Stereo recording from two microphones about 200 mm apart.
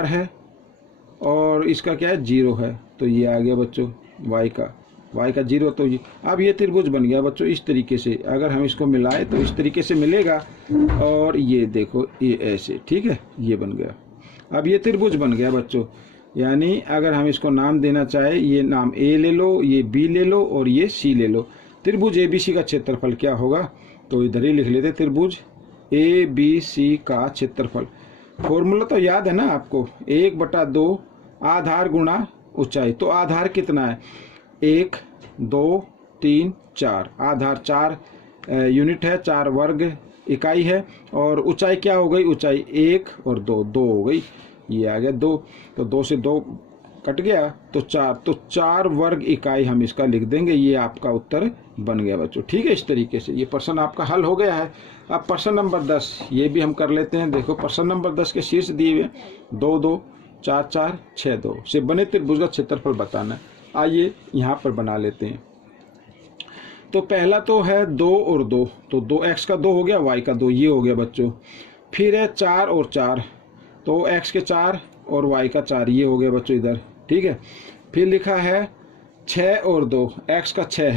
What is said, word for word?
है और इसका क्या है जीरो है, तो ये आ गया बच्चों y का y का जीरो। तो ये अब ये त्रिभुज बन गया बच्चों इस तरीके से। अगर हम इसको मिलाएं तो इस तरीके से मिलेगा और ये देखो ये ऐसे, ठीक है, ये बन गया। अब ये त्रिभुज बन गया बच्चों, यानी अगर हम इसको नाम देना चाहे, ये नाम ए ले लो, ये बी ले लो और ये सी ले लो। त्रिभुज ए बी सी का क्षेत्रफल क्या होगा, तो इधर ही लिख लेते त्रिभुज ए बी सी का क्षेत्रफल। फॉर्मूला तो याद है ना आपको, एक बटा दो आधार गुणा ऊंचाई। तो आधार कितना है, एक दो तीन चार, आधार चार यूनिट है, चार वर्ग इकाई है। और ऊंचाई क्या हो गई, ऊंचाई एक और दो, दो हो गई, ये आ गया दो। तो दो से दो कट गया तो चार, तो चार वर्ग इकाई हम इसका लिख देंगे। ये आपका उत्तर बन गया बच्चों, ठीक है। इस तरीके से ये प्रश्न आपका हल हो गया है। अब प्रश्न नंबर दस ये भी हम कर लेते हैं। देखो प्रश्न नंबर दस के शीर्ष दिए हुए दो दो चार चार छः दो से बने त्रिभुज का क्षेत्रफल बताना है। आइए यहाँ पर बना लेते हैं। तो पहला तो है दो और दो, तो दो एक्स का दो हो गया, वाई का दो, ये हो गया बच्चों। फिर है चार और चार, तो एक्स के चार और वाई का चार, ये हो गया बच्चों इधर, ठीक है। फिर लिखा है छः और दो, एक्स का छः है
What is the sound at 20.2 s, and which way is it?
A man's voice, 45° right (ahead or behind).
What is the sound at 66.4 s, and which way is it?
Speech, 40° right (ahead or behind).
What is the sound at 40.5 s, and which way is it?
Speech, 40° right (ahead or behind).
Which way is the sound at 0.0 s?
40° right (ahead or behind).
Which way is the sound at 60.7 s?
30° right (ahead or behind).